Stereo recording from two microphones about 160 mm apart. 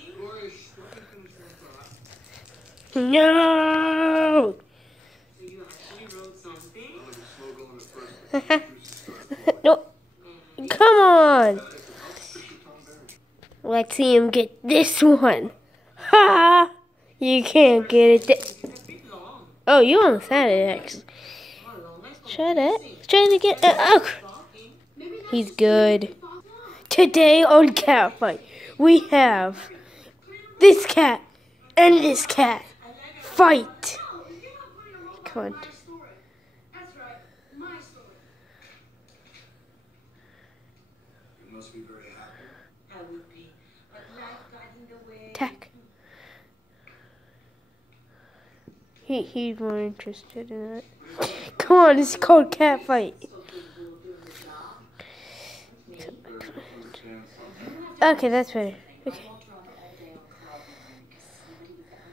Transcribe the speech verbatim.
No! So you actually wrote something? No. Come on! Let's see him get this one. Ha! You can't get it. Oh, you almost had it, actually. Try that. Try it again. Uh, oh. He's good. Today on Cat Fight, we have this cat and this cat. Fight! Come on. Attack. He, he's more interested in that. Come on, it's called Cat Fight. Okay, that's better. Okay.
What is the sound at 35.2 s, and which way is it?
Speech, centre (ahead or behind).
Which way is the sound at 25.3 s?
5° right (ahead or behind).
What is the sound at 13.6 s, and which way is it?
A woman's voice, 5° left (ahead or behind).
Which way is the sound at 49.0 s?
Centre (ahead or behind).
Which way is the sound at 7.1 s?
Centre (ahead or behind).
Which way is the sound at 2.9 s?
Centre (ahead or behind).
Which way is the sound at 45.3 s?
Centre (ahead or behind).